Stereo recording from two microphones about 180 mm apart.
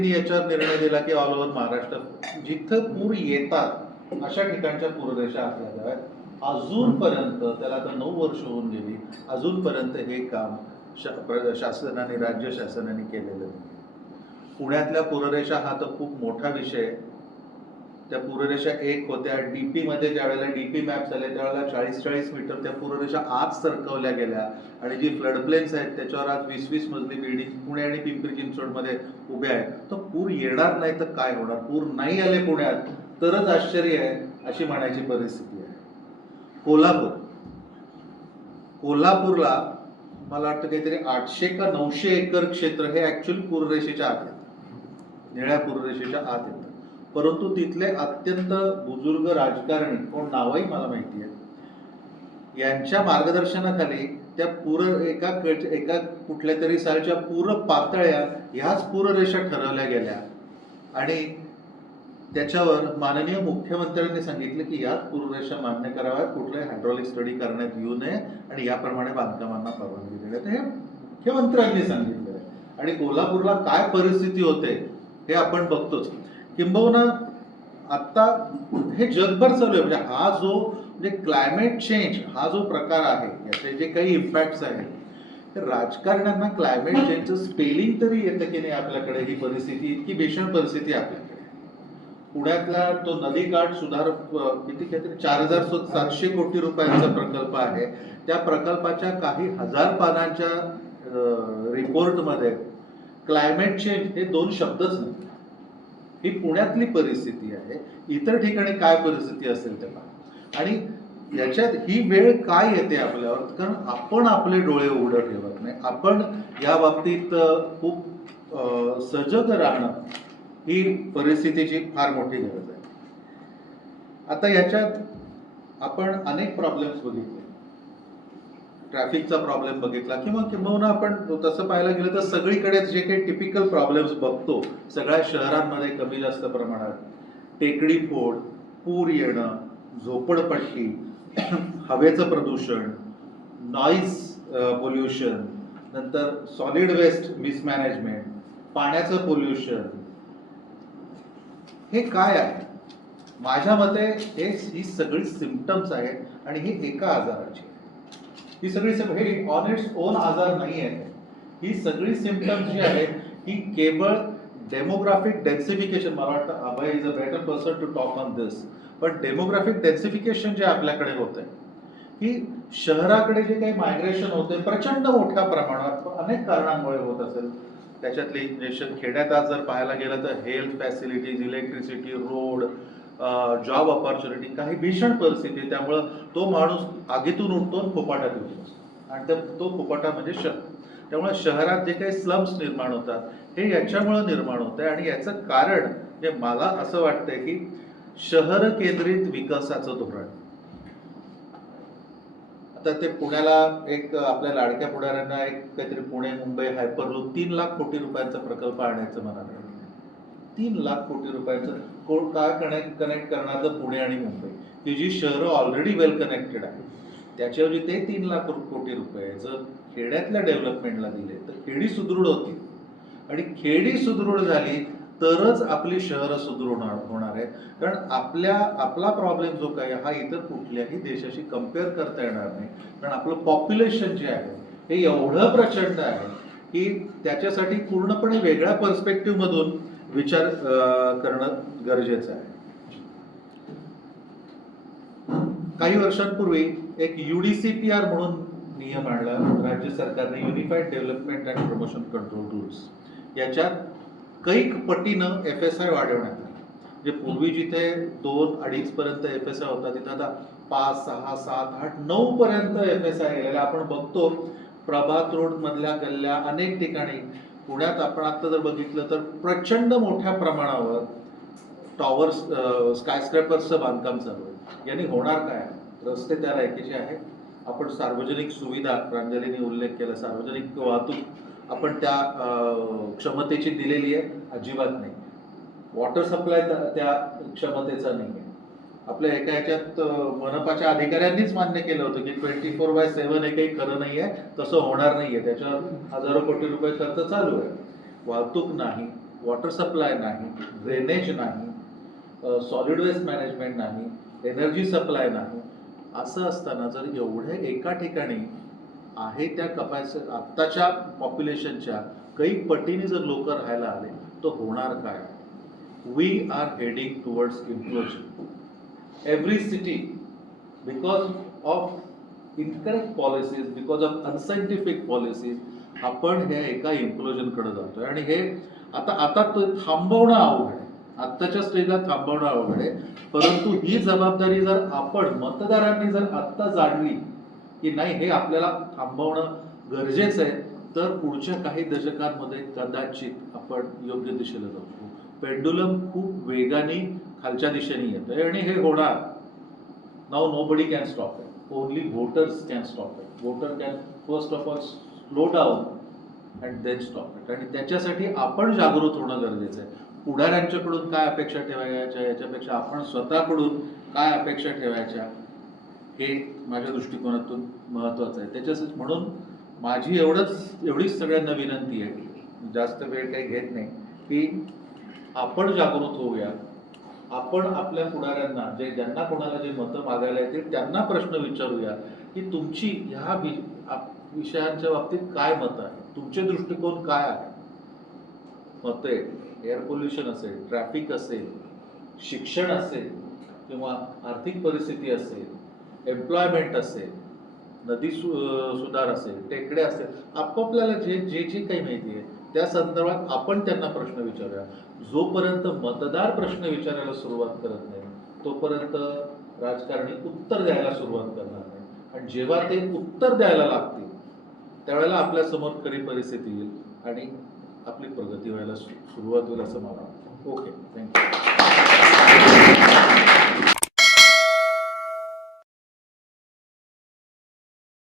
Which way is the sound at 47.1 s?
25° right (ahead or behind).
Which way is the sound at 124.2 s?
20° right (ahead or behind).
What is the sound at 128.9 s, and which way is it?
A man's voice, 20° right (ahead or behind).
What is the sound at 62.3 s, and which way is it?
A man's voice, 20° right (ahead or behind).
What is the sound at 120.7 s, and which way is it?
A man's voice, 20° right (ahead or behind).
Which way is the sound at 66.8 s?
20° right (ahead or behind).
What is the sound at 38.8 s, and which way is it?
A man's voice, 15° right (ahead or behind).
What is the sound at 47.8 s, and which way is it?
A man's voice, 25° right (ahead or behind).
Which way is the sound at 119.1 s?
25° right (ahead or behind).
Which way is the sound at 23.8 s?
20° right (ahead or behind).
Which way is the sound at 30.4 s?
20° right (ahead or behind).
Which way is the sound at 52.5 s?
25° right (ahead or behind).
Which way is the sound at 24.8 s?
20° right (ahead or behind).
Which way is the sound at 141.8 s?
25° right (ahead or behind).